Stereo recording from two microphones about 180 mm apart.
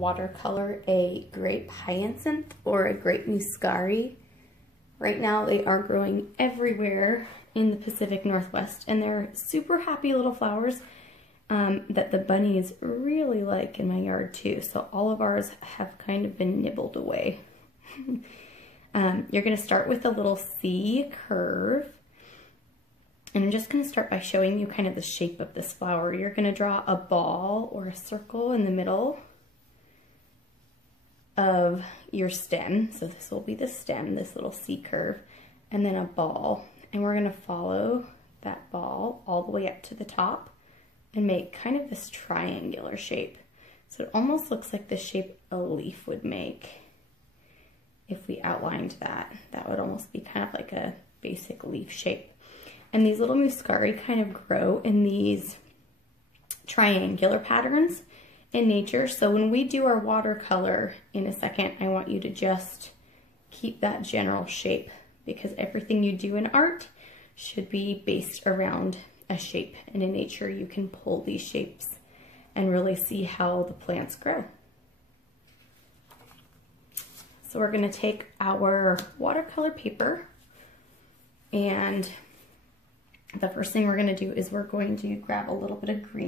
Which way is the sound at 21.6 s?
40° left (ahead or behind).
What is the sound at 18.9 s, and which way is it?
A woman's voice, 35° left (ahead or behind).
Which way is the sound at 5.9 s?
45° left (ahead or behind).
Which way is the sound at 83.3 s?
50° left (ahead or behind).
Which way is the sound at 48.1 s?
40° left (ahead or behind).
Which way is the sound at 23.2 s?
40° left (ahead or behind).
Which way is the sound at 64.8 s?
40° left (ahead or behind).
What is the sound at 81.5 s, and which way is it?
Speech, 40° left (ahead or behind).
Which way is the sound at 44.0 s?
45° left (ahead or behind).